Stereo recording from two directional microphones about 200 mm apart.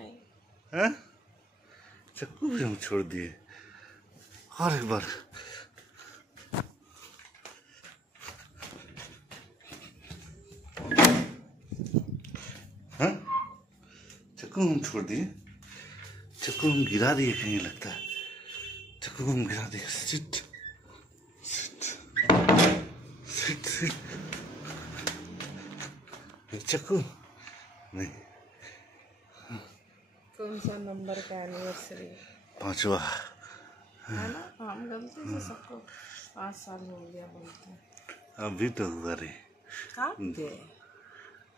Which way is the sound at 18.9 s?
20° left (ahead or behind).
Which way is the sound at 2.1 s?
5° left (ahead or behind).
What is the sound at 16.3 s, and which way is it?
Speech, 20° left (ahead or behind).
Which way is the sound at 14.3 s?
Centre (ahead or behind).